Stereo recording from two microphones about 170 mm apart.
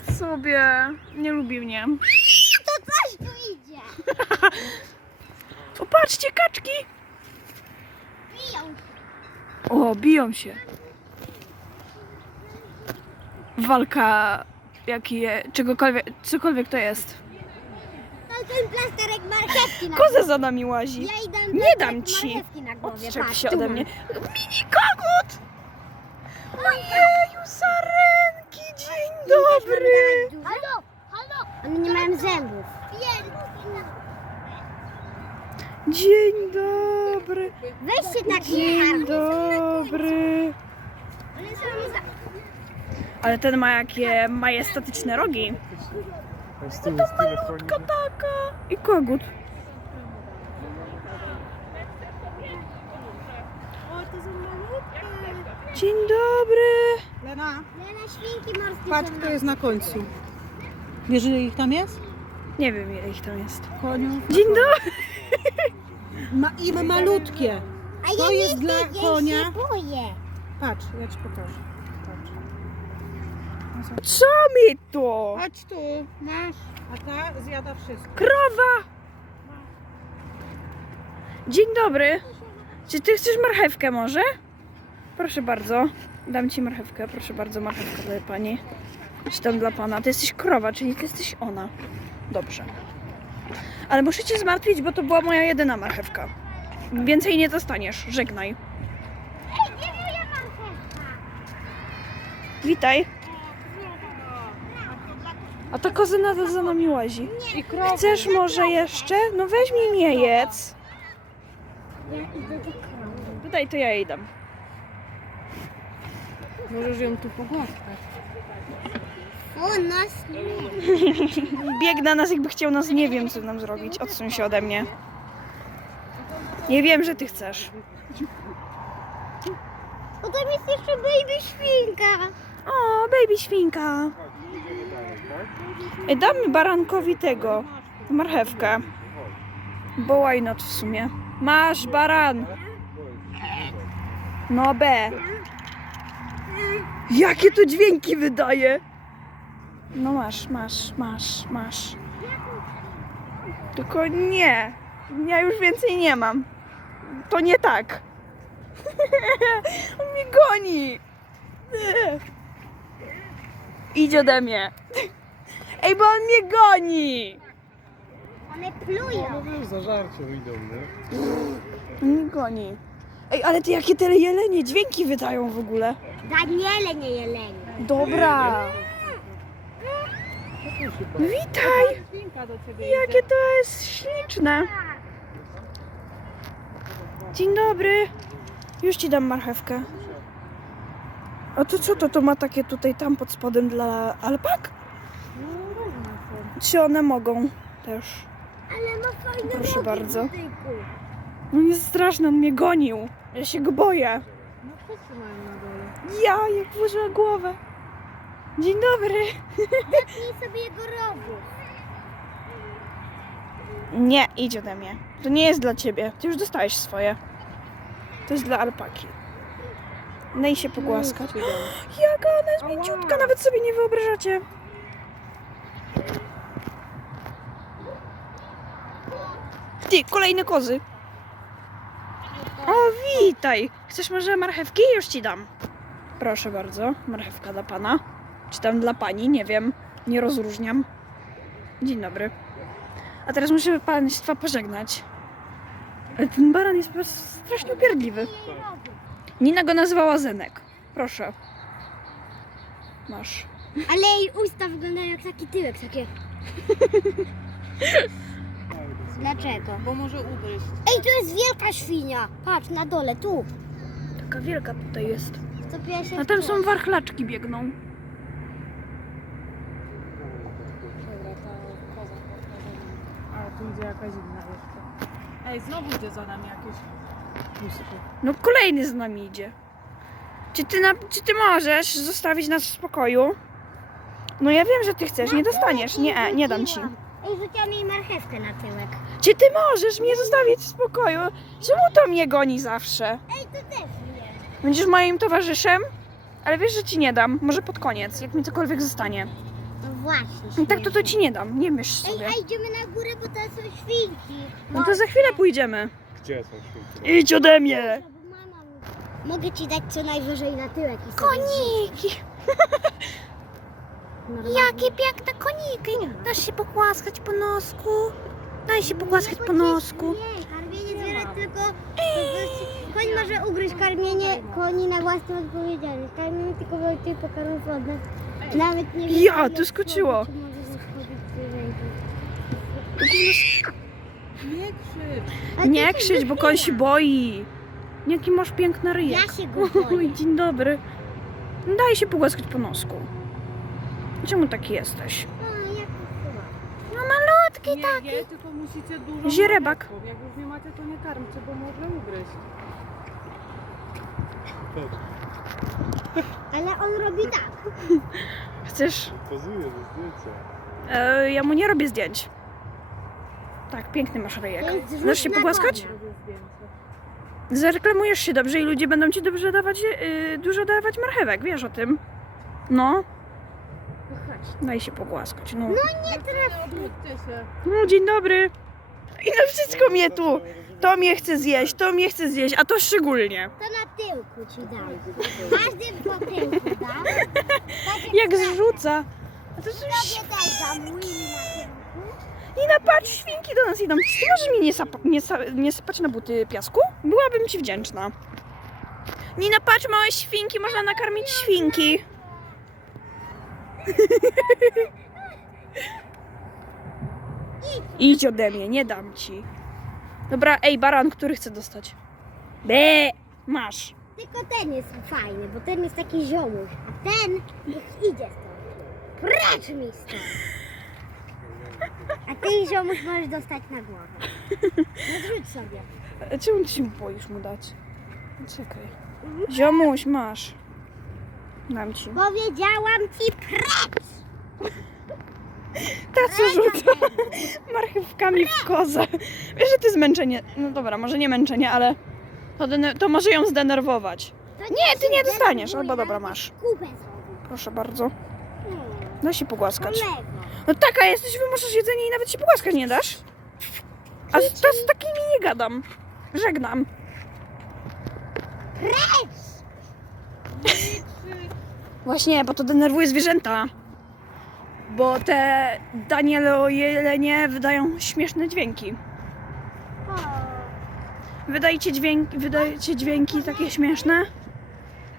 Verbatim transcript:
Sobie nie lubi mnie. To coś tu idzie. Popatrzcie, kaczki. Biją się. O, biją się. Walka, jaki je, czegokolwiek, cokolwiek to jest. No ten plasterek marchewki na Koza za nami łazi. Ja idę nie dam ci. Odczep się ode mnie. Mini kogut! Ojeju, sarenki, dzień dobry. Halo, halo. One nie mają zębów. Dzień dobry. Weźcie tak. Dzień dobry. Ale ten ma jakie majestatyczne rogi. To malutka taka. I kogut. Dzień dobry. Lena. Lena, świnki morskie. Patrz, kto jest na końcu. Wiesz, ile ich tam jest? Nie wiem, ile ich tam jest. Koniów. Dzień dobry. Ma, I malutkie. A to ja jest dla konia. Ja się boję. Patrz, ja ci pokażę. Patrz. Co mi to? Chodź tu, masz. A ta zjada wszystko. Krowa! Dzień dobry. Czy ty chcesz marchewkę może? Proszę bardzo. Dam ci marchewkę. Proszę bardzo, marchewkę dla pani. Czy tam dla pana. Ty jesteś krowa, czyli ty jesteś ona. Dobrze. Ale muszę cię zmartwić, bo to była moja jedyna marchewka. Więcej nie dostaniesz. Żegnaj. Ej, nie moja marchewka. Witaj. A ta koza nadal za nami łazi. Chcesz może jeszcze? No weź mi nie jedz. Ja idę do krowy. Tutaj to ja jej dam. Możesz ją tu pogłaskać. O, nas nie. Biegł na nas, jakby chciał nas, nie wiem co nam zrobić. Odsuń się ode mnie. Nie wiem, że ty chcesz. O, tam jest jeszcze baby świnka. O, baby świnka. Ej, damy barankowi tego, marchewkę. Bo why not w sumie. Masz baran. No B. Jakie to dźwięki wydaje. No masz, masz, masz, masz. Tylko nie. Ja już więcej nie mam. To nie tak. On mnie goni. Idź ode mnie. Ej, bo on mnie goni. One plują. No wiesz, za żarcie idą, nie? On mnie goni. Ej, ale ty jakie te jelenie dźwięki wydają w ogóle? Daniele, nie jelenie. Dobra. Witaj. Jakie to jest śliczne. Dzień dobry. Już ci dam marchewkę. A to co to? To ma takie tutaj tam pod spodem dla alpak? Czy one mogą też? Ale ma fajne. Proszę bardzo. On jest straszny, on mnie gonił. Ja się go boję. No wszyscy mają na dole. Ja, jak włożyła głowę. Dzień dobry. Zetnij sobie jego rogu. Nie, idź ode mnie. To nie jest dla ciebie. Ty już dostałeś swoje. To jest dla alpaki. No i się pogłaskać. Jaka ona jest mięciutka, nawet sobie nie wyobrażacie. Ty, kolejne kozy. O, witaj. Chcesz może marchewki? Już ci dam. Proszę bardzo, marchewka dla pana. Czy tam dla pani, nie wiem. Nie rozróżniam. Dzień dobry. A teraz muszę państwa pożegnać. Ale ten baran jest po prostu strasznie upierdliwy. Nina go nazywała Zenek. Proszę. Masz. Ale jej usta wyglądają jak taki tyłek, takie. Dlaczego? Bo może ugryźć. Ej, tu jest wielka świnia. Patrz, na dole, tu. Taka wielka tutaj jest. A tam są warchlaczki biegną. A tu idzie jakaś inna jeszcze. Ej, znowu idzie za nami jakieś pusty. No kolejny z nami idzie. Czy ty, na, czy ty możesz zostawić nas w spokoju? No ja wiem, że ty chcesz, nie dostaniesz. Nie, nie dam ci. Ej, rzuciłam jej marchewkę na tyłek. Czy ty możesz mnie zostawić w spokoju? Czemu to mnie goni zawsze? Ej, to też nie. Będziesz moim towarzyszem? Ale wiesz, że ci nie dam. Może pod koniec, jak mi cokolwiek zostanie. No właśnie. I tak to to ci nie dam, nie myśl sobie. Ej, a idziemy na górę, bo to są świnki. No to za chwilę pójdziemy. Gdzie są świnki? Idź ode mnie. Mogę ci dać co najwyżej na tyłek. I koniki! Jakie piękne koniki! Dasz się pogłaskać po nosku? Daj się pogłaskać po nosku. Nie, karmienie zwierząt tylko... Koń może ugryźć karmienie koni na własną odpowiedzialność. Karmienie tylko wojty i pokarmów wodnych. Nawet nie wiem... Ja, tu skoczyło! Nie krzycz! Nie krzycz, bo koń się boi. Jaki masz piękny ryjek. Ja się go boję. Dzień dobry. Daj się pogłaskać po nosku. Czemu taki jesteś? No malutki nie taki. Nie, tylko musicie dużo źrebak. Jak już nie macie, to nie karmcie, bo może ugryźć. Ale on robi tak. Chcesz? Pozuje do zdjęcia. E, ja mu nie robię zdjęć. Tak, piękny masz ryjek. Chcesz się pogłaskać? Zareklamujesz się dobrze i ludzie będą ci dobrze dawać, yy, dużo dawać marchewek, wiesz o tym? No. Daj się pogłaskać. No, no nie trafię. No dzień dobry. I na wszystko mnie tu. To mnie chce zjeść, to mnie chce zjeść, a to szczególnie. To na tyłku ci daj. Każdy po tyłku da. Jak zrzuca. A to I na patrz, świnki do nas idą. Ty możesz mi nie, sap nie, sa nie sypać na buty piasku? Byłabym ci wdzięczna. Nina, patrz, małe świnki, można nakarmić świnki. Idź ode mnie, nie dam ci. Dobra, ej, baran, który chce dostać? Be, masz. Tylko ten jest fajny, bo ten jest taki ziomuś, a ten niech idzie stąd. Precz mi stąd. A ty, ziomuś, możesz dostać na głowę. No rzuć sobie. A czemu ty się boisz mu dać? Czekaj. Ziomuś, masz. Dam ci. Powiedziałam ci precz! Ta co rzuca marchewkami w kozę. Wiesz, że to zmęczenie. No dobra, może nie męczenie, ale to, to może ją zdenerwować. Nie, ty nie dostaniesz. Albo dobra, masz. Proszę bardzo. Da się pogłaskać. No taka jesteś, wymuszasz jedzenie i nawet się pogłaskać nie dasz? A z, to z takimi nie gadam. Żegnam. Precz! Właśnie, bo to denerwuje zwierzęta. Bo te Danielo-jelenie wydają śmieszne dźwięki. Wydajcie dźwięki, wydajcie dźwięki takie śmieszne?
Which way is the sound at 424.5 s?
Centre (ahead or behind).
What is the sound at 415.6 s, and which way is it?
A child's voice, 25° right (ahead or behind).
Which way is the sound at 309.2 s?
50° left (ahead or behind).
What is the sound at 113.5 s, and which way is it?
Speech, 5° left (ahead or behind).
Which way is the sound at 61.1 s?
40° right (ahead or behind).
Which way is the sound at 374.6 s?
Centre (ahead or behind).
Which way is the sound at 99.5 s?
30° left (ahead or behind).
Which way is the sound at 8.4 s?
35° left (ahead or behind).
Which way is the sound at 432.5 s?
5° right (ahead or behind).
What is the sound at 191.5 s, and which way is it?
Speech, 15° right (ahead or behind).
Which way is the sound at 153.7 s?
5° left (ahead or behind).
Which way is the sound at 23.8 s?
5° left (ahead or behind).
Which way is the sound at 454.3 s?
Centre (ahead or behind).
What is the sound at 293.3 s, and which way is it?
Speech, 75° left (ahead or behind).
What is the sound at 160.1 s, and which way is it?
Speech, 30° left (ahead or behind).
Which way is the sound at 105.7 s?
5° left (ahead or behind).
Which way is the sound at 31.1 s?
30° right (ahead or behind).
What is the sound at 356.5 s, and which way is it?
Speech, 45° right (ahead or behind).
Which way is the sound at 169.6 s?
60° left (ahead or behind).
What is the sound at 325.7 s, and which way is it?
Speech, 40° right (ahead or behind).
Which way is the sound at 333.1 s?
50° left (ahead or behind).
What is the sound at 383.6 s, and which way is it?
Speech, 50° right (ahead or behind).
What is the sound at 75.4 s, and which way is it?
Speech, 65° left (ahead or behind).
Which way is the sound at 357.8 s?
15° left (ahead or behind).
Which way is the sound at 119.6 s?
60° left (ahead or behind).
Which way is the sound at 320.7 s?
50° right (ahead or behind).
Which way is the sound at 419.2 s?
60° right (ahead or behind).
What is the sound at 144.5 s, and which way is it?
Speech, 5° left (ahead or behind).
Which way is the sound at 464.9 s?
Centre (ahead or behind).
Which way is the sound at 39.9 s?
5° right (ahead or behind).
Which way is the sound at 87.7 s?
20° left (ahead or behind).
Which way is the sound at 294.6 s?
5° left (ahead or behind).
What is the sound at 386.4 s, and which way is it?
Speech, centre (ahead or behind).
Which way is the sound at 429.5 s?
5° left (ahead or behind).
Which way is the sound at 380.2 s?
Centre (ahead or behind).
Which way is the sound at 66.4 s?
20° right (ahead or behind).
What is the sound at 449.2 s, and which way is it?
Speech, centre (ahead or behind).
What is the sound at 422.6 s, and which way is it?
Speech, 15° right (ahead or behind).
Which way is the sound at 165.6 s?
40° left (ahead or behind).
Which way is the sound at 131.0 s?
50° left (ahead or behind).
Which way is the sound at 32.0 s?
65° right (ahead or behind).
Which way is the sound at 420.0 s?
Centre (ahead or behind).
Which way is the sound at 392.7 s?
10° left (ahead or behind).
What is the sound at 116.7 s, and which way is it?
Speech, 70° left (ahead or behind).